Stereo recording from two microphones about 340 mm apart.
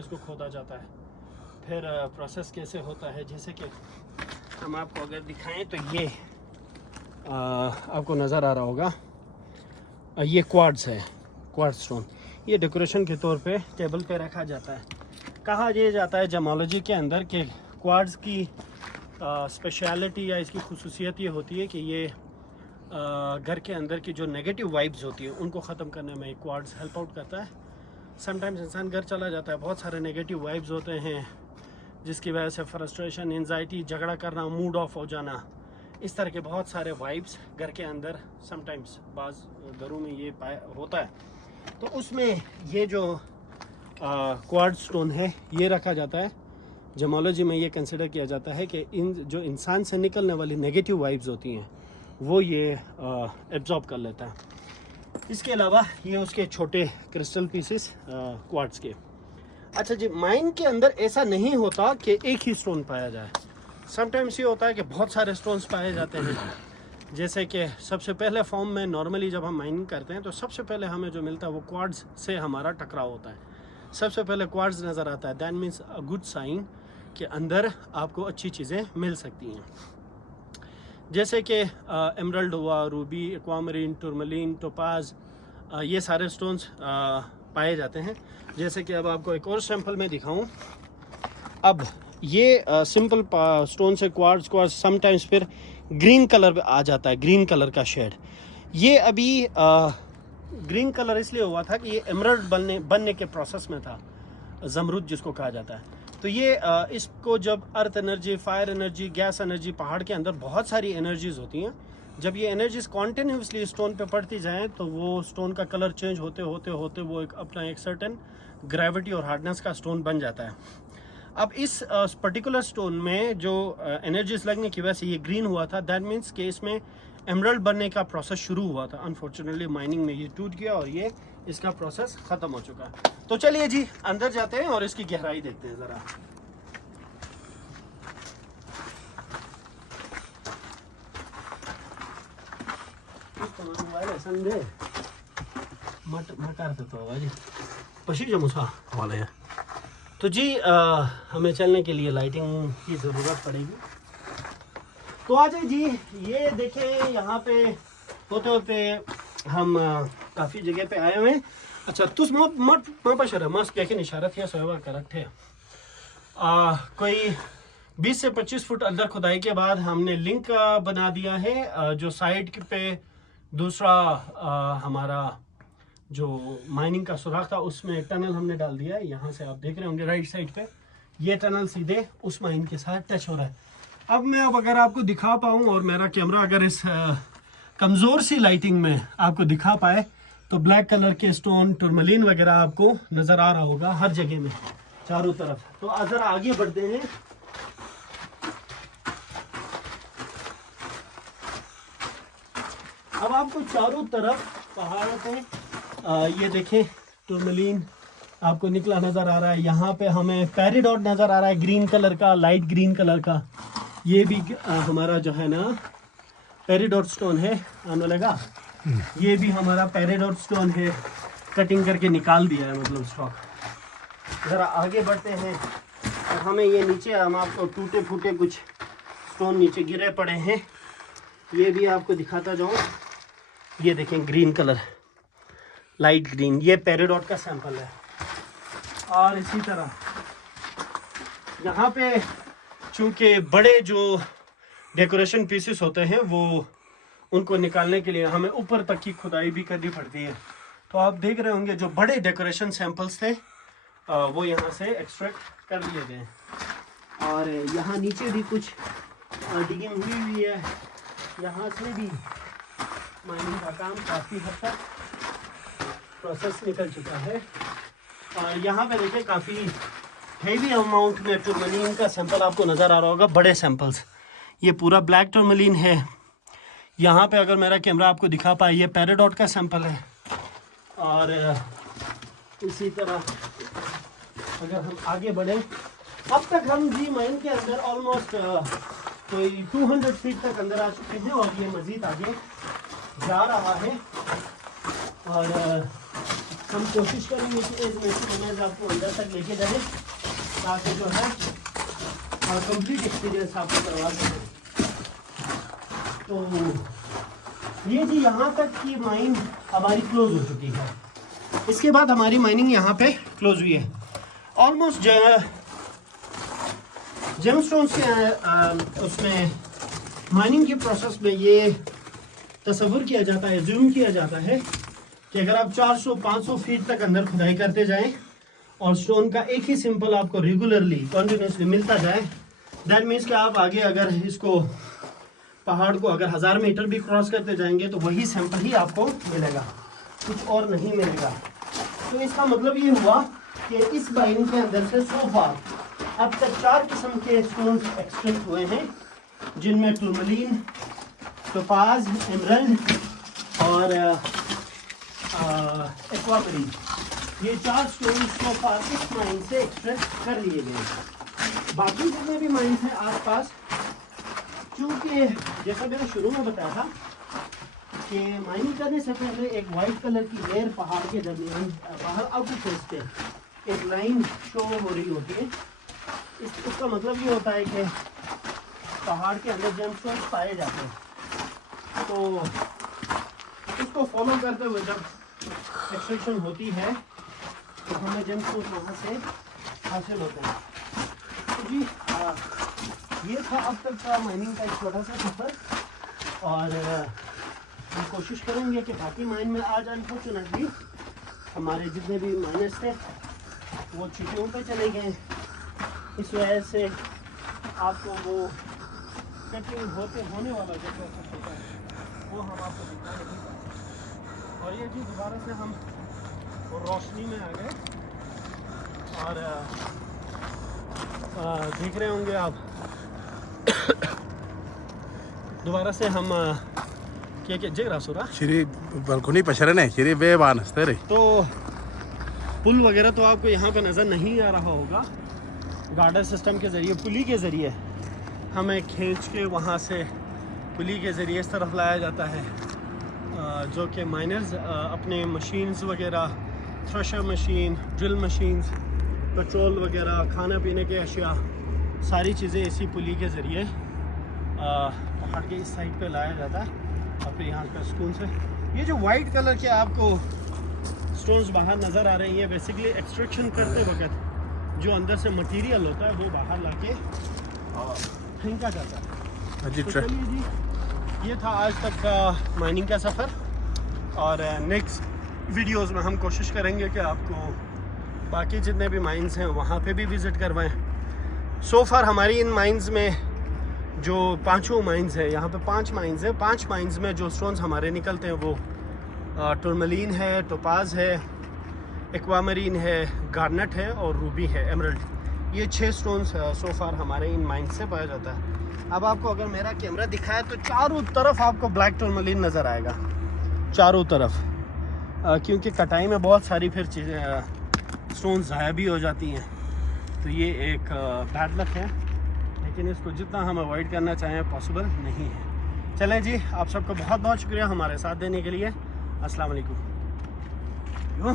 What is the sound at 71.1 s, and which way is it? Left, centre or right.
Speech, centre.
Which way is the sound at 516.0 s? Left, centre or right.
Centre.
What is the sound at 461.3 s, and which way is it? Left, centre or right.
Speech, right.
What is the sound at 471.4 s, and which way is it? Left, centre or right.
Speech, centre.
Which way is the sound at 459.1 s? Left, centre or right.
Centre.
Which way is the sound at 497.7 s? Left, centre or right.
Centre.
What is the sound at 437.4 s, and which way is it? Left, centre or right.
Speech, centre.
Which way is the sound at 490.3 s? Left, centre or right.
Centre.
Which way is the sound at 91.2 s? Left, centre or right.
Centre.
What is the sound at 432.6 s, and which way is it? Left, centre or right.
Speech, right.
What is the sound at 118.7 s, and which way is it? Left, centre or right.
Speech, centre.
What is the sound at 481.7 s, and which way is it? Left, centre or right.
Speech, centre.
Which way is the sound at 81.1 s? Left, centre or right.
Centre.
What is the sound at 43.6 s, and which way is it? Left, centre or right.
Speech, centre.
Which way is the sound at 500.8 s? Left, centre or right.
Centre.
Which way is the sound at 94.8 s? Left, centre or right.
Centre.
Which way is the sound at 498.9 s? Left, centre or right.
Centre.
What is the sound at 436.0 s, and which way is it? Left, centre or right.
Speech, right.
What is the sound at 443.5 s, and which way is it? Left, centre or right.
Speech, centre.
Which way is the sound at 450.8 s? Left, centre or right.
Centre.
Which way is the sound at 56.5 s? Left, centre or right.
Centre.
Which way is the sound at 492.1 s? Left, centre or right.
Centre.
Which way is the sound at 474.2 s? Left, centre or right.
Centre.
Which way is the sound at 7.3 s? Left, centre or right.
Centre.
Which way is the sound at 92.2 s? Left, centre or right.
Centre.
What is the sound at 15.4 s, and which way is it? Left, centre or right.
Speech, centre.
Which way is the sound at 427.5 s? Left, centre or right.
Centre.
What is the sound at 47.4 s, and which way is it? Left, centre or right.
Speech, centre.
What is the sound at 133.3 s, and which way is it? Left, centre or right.
Speech, centre.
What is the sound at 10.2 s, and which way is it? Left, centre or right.
Speech, centre.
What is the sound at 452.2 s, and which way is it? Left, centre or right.
Speech, centre.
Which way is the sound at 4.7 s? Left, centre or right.
Centre.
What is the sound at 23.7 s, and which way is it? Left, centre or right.
Speech, centre.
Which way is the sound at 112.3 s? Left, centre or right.
Centre.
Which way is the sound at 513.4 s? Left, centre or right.
Centre.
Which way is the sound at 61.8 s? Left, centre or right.
Centre.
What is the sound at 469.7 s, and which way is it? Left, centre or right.
Speech, centre.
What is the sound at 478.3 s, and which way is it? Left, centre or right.
Speech, centre.